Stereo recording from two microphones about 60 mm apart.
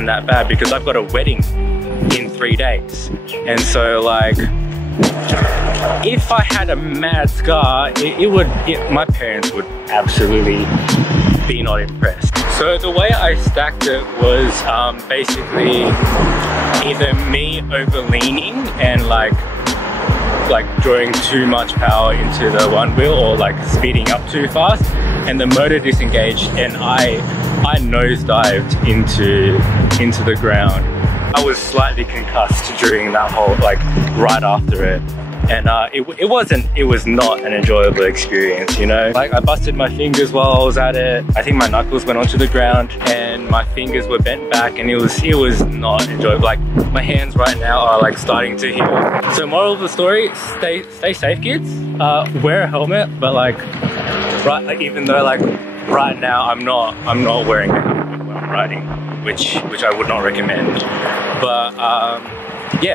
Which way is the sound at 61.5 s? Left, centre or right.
Right.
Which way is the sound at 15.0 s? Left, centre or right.
Centre.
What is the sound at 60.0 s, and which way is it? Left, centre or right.
Speech, left.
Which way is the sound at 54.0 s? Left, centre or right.
Left.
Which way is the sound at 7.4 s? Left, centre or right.
Right.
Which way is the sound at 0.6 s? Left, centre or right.
Centre.